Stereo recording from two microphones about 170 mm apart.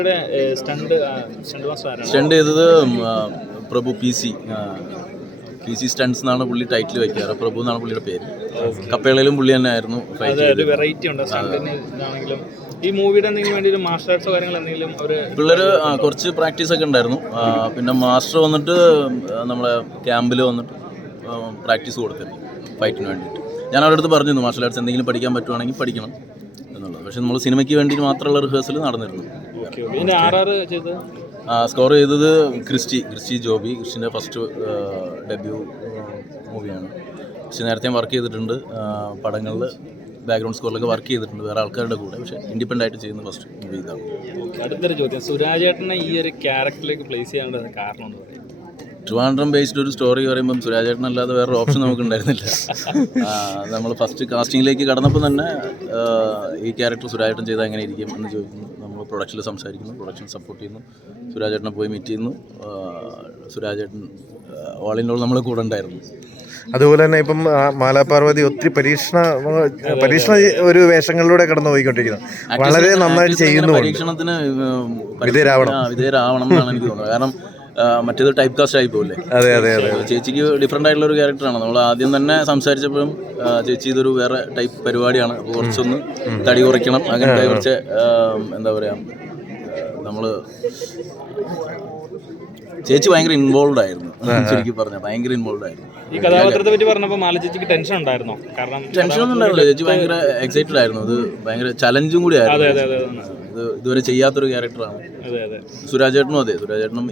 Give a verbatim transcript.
Stunt ചെയ്തത് പ്രഭു P C P C സ്റ്റണ്ട്സ് എന്നാണ് പുള്ളി ടൈറ്റിൽ വയ്ക്കാറ്. പ്രഭു എന്നാണ് പുള്ളിയുടെ പേര്. കപ്പേളയിലും പുള്ളി തന്നെ ആയിരുന്നു. ഈ മൂവിയുടെ എന്തെങ്കിലും വേണ്ടി മാർഷൽ ആർട്സോ കാര്യങ്ങൾ എന്തെങ്കിലും പിള്ളേർ കുറച്ച് പ്രാക്ടീസ് ഒക്കെ ഉണ്ടായിരുന്നു. പിന്നെ മാസ്റ്റർ വന്നിട്ട് നമ്മളെ ക്യാമ്പിൽ വന്നിട്ട് പ്രാക്ടീസ് കൊടുക്കരുത് ഫൈറ്റിന് വേണ്ടിയിട്ട്. ഞാൻ അവരുടെ അടുത്ത് പറഞ്ഞിരുന്നു മാർഷൽ ആർട്സ് എന്തെങ്കിലും പഠിക്കാൻ പറ്റുവാണെങ്കിൽ പഠിക്കണം എന്നുള്ളത്. പക്ഷെ നമ്മൾ സിനിമയ്ക്ക് വേണ്ടി മാത്രമുള്ള റിഹേഴ്സൽ നടന്നിരുന്നു. സ്കോർ ചെയ്തത് Christy Christy Joby. ക്രിസ്റ്റിൻ്റെ first debut മൂവിയാണ്. പക്ഷെ നേരത്തെ വർക്ക് ചെയ്തിട്ടുണ്ട് പടങ്ങളിൽ, ബാക്ക്ഗ്രൗണ്ട് സ്കോറിലൊക്കെ വർക്ക് ചെയ്തിട്ടുണ്ട് വേറെ ആൾക്കാരുടെ കൂടെ. പക്ഷേ ഇൻഡിപെൻഡൻ്റ് ആയിട്ട് ചെയ്യുന്ന ഫസ്റ്റ് മൂവി ഇതാണ്. അടുത്തൊരു ചോദ്യം, സുരാജേട്ടനെ ഈ ഒരു ക്യാരക്ടറിലേക്ക് പ്ലേസ് ചെയ്യാനുള്ള കാരണം എന്ന് പറയുന്നത്? ട്രിവാൻഡ്രം ബേസ്ഡ് ഒരു സ്റ്റോറി പറയുമ്പം സുരാജേട്ടൻ അല്ലാതെ വേറൊരു ഓപ്ഷൻ നമുക്ക് ഉണ്ടായിരുന്നില്ല. നമ്മൾ ഫസ്റ്റ് കാസ്റ്റിങ്ങിലേക്ക് കടന്നപ്പോൾ തന്നെ ഈ ക്യാരക്ടർ സുരാജേട്ടൻ ചെയ്താൽ എങ്ങനെ ഇരിക്കും എന്ന് ചോദിക്കുന്നു. നമ്മൾ പ്രൊഡക്ഷനിൽ സംസാരിക്കുന്നു, പ്രൊഡക്ഷൻ സപ്പോർട്ട് ചെയ്യുന്നു, സുരാജേട്ടനെ പോയി മീറ്റ് ചെയ്യുന്നു. സുരാജേട്ടൻ ഓൾ ഇൻ ഓൾ നമ്മളെ കൂടെ ഉണ്ടായിരുന്നു. അതുപോലെ തന്നെ ഇപ്പം മാലാപാർവതി ഒത്തിരി പരീക്ഷണ പരീക്ഷണ ഒരു വേഷങ്ങളിലൂടെ കടന്നു പോയിക്കൊണ്ടിരിക്കുന്നു. വളരെ നന്നായിട്ട് ചെയ്യുന്നു. പരീക്ഷണത്തിന് വിധേയരാവണം വിധേയരാവണം എന്നാണ് എനിക്ക് തോന്നുന്നത്. കാരണം മറ്റേത് ടൈപ്പ് കാസ്റ്റ് ആയി പോകില്ലേ. അതെ അതെ അതെ ചേച്ചിക്ക് ഡിഫറെൻ്റ് ആയിട്ടുള്ള ഒരു ക്യാരക്ടറാണ്. നമ്മൾ ആദ്യം തന്നെ സംസാരിച്ചപ്പോഴും ചേച്ചി ഇതൊരു വേറെ ടൈപ്പ് പരിപാടിയാണ്, അപ്പോൾ കുറച്ചൊന്ന് തടി കുറയ്ക്കണം, അങ്ങനത്തെ കുറച്ച് എന്താ പറയുക, നമ്മൾ ചേച്ചി ഭയങ്കര ഇൻവോൾവ് ആയിരുന്നു. ശരിക്കും പറഞ്ഞാൽ ഭയങ്കര ഇൻവോൾവ് ആയിരുന്നു. ഈ കഥാപാത്രത്തെ പറ്റി പറഞ്ഞപ്പോൾ മാല ചേച്ചിക്ക് ടെൻഷൻ ഉണ്ടായിരുന്നോ? കാരണം ടെൻഷനൊന്നും ഉണ്ടായിരുന്നില്ല. ചേച്ചി ഭയങ്കര എക്സൈറ്റഡ് ആയിരുന്നു. അത് ഭയങ്കര ചലഞ്ചും കൂടി ആയിരുന്നു. ഇത് ഇതുവരെ ചെയ്യാത്തൊരു ക്യാരക്ടറാണ്. സുരാജേട്ടനും അതെ സുരാജേട്ടനും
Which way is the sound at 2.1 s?
5° left (ahead or behind).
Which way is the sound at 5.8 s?
5° left (ahead or behind).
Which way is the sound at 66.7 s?
20° left (ahead or behind).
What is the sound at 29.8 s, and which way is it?
A man's voice, 50° left (ahead or behind).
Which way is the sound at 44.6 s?
50° left (ahead or behind).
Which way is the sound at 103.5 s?
5° left (ahead or behind).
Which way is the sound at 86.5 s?
5° left (ahead or behind).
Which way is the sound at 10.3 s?
55° left (ahead or behind).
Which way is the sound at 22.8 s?
Centre (ahead or behind).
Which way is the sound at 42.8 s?
Centre (ahead or behind).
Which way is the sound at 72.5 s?
Centre (ahead or behind).